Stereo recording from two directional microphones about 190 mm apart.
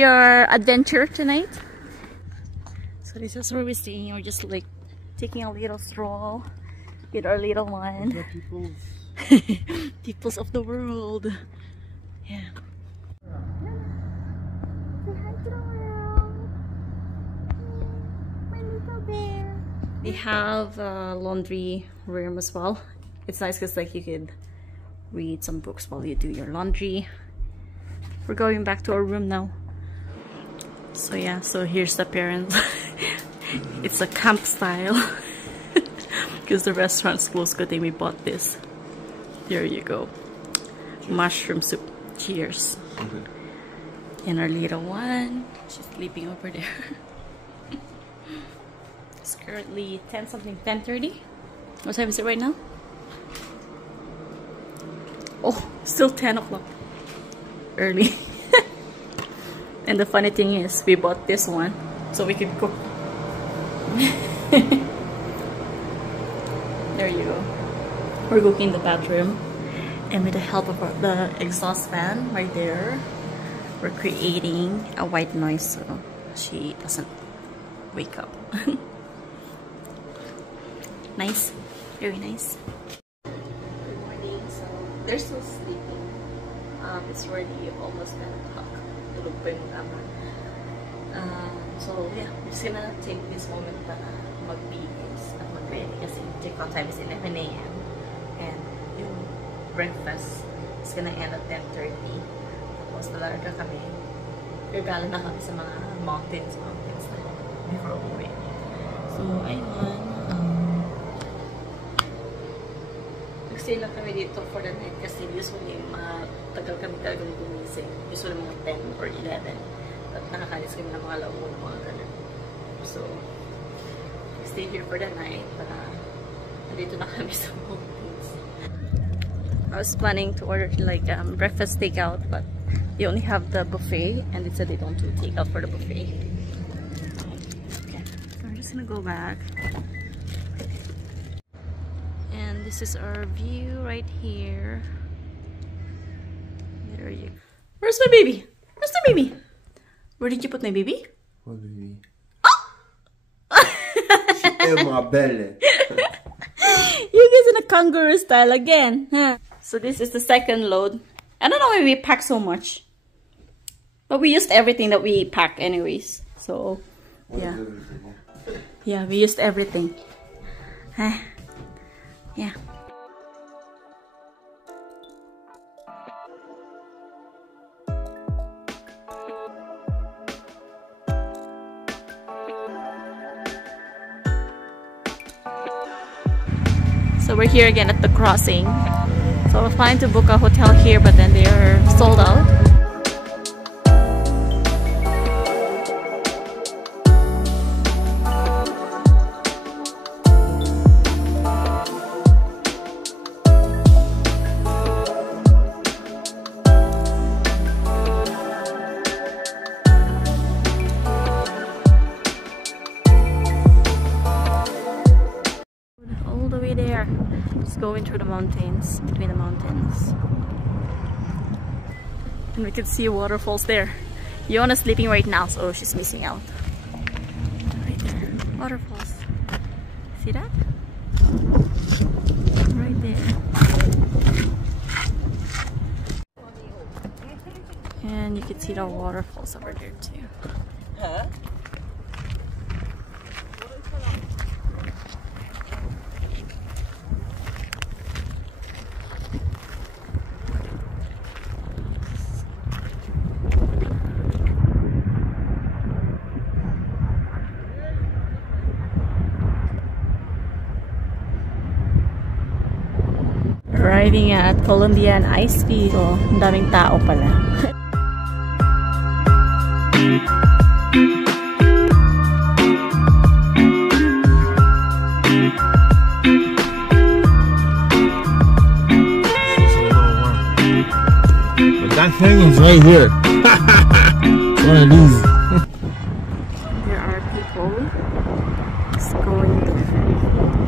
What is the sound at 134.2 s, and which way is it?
Speech, 20° right (ahead or behind).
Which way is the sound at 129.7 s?
5° right (ahead or behind).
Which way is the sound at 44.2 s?
15° right (ahead or behind).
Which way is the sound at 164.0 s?
10° right (ahead or behind).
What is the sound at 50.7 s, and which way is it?
Speech, 25° right (ahead or behind).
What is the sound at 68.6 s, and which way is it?
Speech, 30° right (ahead or behind).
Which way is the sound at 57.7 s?
10° right (ahead or behind).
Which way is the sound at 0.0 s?
20° right (ahead or behind).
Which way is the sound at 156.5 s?
20° right (ahead or behind).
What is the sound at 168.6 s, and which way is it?
Music, 25° right (ahead or behind).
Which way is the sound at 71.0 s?
10° left (ahead or behind).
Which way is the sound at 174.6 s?
Centre (ahead or behind).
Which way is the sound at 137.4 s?
20° right (ahead or behind).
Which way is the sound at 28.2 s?
15° right (ahead or behind).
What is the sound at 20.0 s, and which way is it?
Speech, centre (ahead or behind).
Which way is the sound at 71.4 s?
5° right (ahead or behind).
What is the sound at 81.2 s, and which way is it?
A woman's voice, 5° left (ahead or behind).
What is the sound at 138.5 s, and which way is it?
Speech, 10° right (ahead or behind).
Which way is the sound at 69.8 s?
5° right (ahead or behind).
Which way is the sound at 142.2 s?
Centre (ahead or behind).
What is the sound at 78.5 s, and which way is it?
Speech, 10° right (ahead or behind).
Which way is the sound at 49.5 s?
5° right (ahead or behind).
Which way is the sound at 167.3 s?
15° right (ahead or behind).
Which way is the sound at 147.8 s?
Centre (ahead or behind).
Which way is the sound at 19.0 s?
35° right (ahead or behind).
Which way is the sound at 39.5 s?
10° right (ahead or behind).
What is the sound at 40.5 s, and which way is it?
Computer keyboard, 10° right (ahead or behind).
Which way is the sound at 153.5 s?
5° right (ahead or behind).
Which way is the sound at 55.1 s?
15° right (ahead or behind).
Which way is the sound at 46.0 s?
Centre (ahead or behind).